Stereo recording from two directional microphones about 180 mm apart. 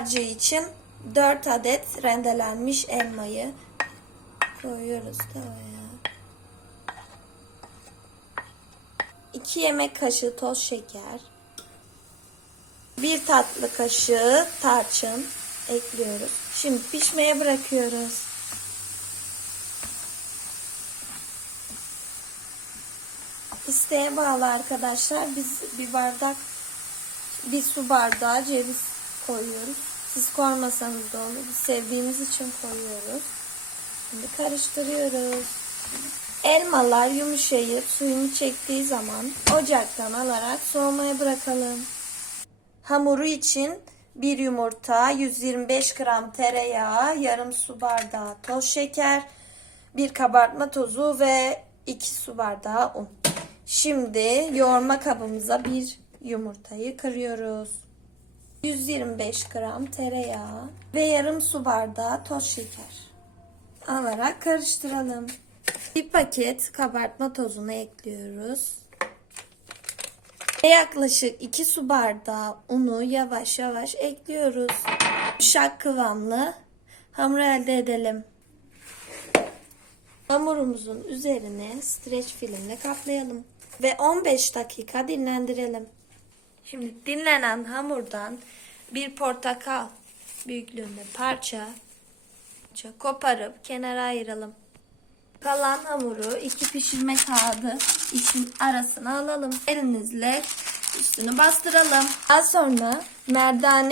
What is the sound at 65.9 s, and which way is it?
A woman's voice, 45° right (ahead or behind).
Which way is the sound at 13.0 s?
30° right (ahead or behind).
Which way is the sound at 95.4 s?
10° right (ahead or behind).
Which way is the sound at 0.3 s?
40° right (ahead or behind).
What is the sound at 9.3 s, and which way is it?
A woman's voice, 30° right (ahead or behind).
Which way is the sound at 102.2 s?
30° right (ahead or behind).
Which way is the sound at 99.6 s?
40° right (ahead or behind).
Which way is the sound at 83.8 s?
35° right (ahead or behind).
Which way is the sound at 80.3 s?
30° right (ahead or behind).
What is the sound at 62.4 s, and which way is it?
Speech, 25° right (ahead or behind).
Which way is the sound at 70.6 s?
40° right (ahead or behind).